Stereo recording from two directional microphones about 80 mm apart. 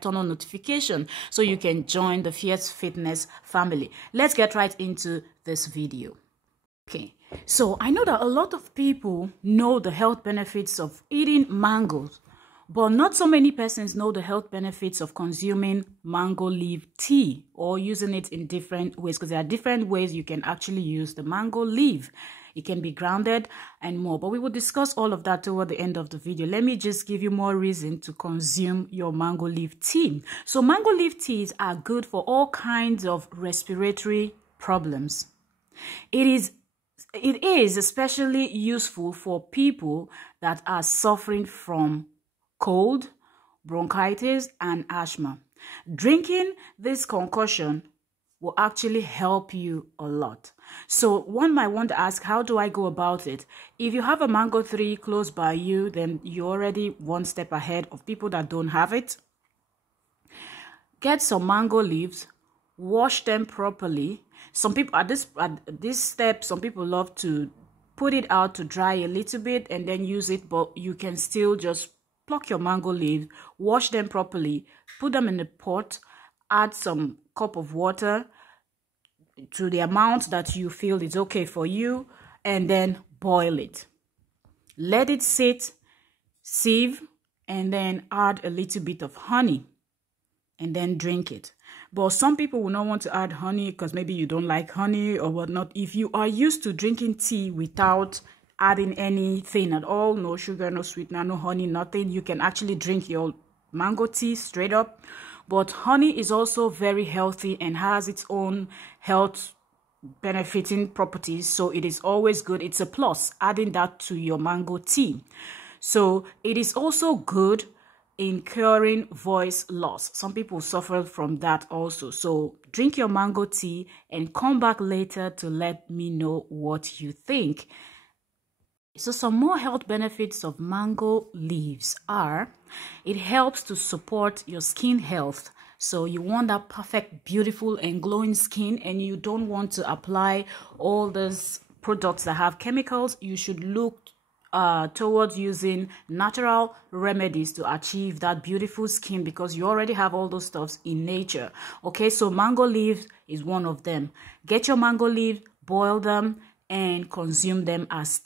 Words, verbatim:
turn on notification so you can join the Fierce Fitness family. Let's get right into this video. Okay, so I know that a lot of people know the health benefits of eating mangoes, but not so many persons know the health benefits of consuming mango leaf tea or using it in different ways, because there are different ways you can actually use the mango leaf. It can be grounded and more, but we will discuss all of that toward the end of the video. Let me just give you more reason to consume your mango leaf tea. So mango leaf teas are good for all kinds of respiratory problems. It is It is especially useful for people that are suffering from cold, bronchitis, and asthma. Drinking this concoction will actually help you a lot. So one might want to ask, how do I go about it? If you have a mango tree close by you, then you're already one step ahead of people that don't have it. Get some mango leaves, wash them properly. Some people at this at this step, some people love to put it out to dry a little bit and then use it, but you can still just pluck your mango leaves, wash them properly, put them in a pot, add some cup of water to the amount that you feel is okay for you, and then boil it. Let it sit, sieve, and then add a little bit of honey and then drink it. But some people will not want to add honey because maybe you don't like honey or whatnot. If you are used to drinking tea without adding anything at all, no sugar, no sweetener, no honey, nothing, you can actually drink your mango tea straight up. But honey is also very healthy and has its own health benefiting properties, so it is always good. It's a plus adding that to your mango tea. So it is also good in curing voice loss. Some people suffer from that also. So drink your mango tea and come back later to let me know what you think. So some more health benefits of mango leaves are, it helps to support your skin health. So you want that perfect, beautiful and glowing skin, and you don't want to apply all those products that have chemicals. You should look uh, towards using natural remedies to achieve that beautiful skin, because you already have all those stuffs in nature. Okay, so mango leaves is one of them. Get your mango leaves, boil them, and consume them as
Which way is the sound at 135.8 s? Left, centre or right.
Right.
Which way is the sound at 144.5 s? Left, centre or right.
Right.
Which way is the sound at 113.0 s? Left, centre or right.
Right.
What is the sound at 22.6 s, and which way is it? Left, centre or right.
Speech, right.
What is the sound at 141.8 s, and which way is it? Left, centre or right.
Speech, right.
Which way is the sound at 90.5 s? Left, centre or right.
Right.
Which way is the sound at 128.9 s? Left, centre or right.
Right.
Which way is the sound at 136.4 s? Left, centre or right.
Right.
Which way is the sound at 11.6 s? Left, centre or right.
Right.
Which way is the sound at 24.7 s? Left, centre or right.
Right.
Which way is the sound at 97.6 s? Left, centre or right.
Right.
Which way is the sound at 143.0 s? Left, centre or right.
Right.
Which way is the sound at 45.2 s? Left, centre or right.
Right.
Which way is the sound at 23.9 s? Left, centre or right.
Right.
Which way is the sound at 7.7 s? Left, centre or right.
Right.